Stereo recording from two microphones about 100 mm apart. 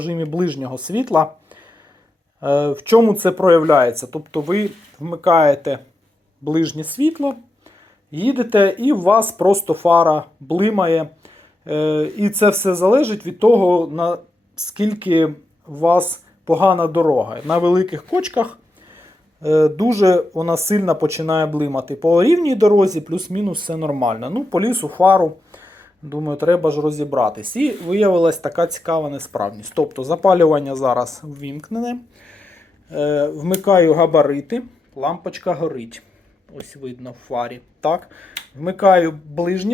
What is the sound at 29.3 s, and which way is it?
Speech, 30° right (ahead or behind).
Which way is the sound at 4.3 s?
40° right (ahead or behind).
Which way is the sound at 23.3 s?
60° right (ahead or behind).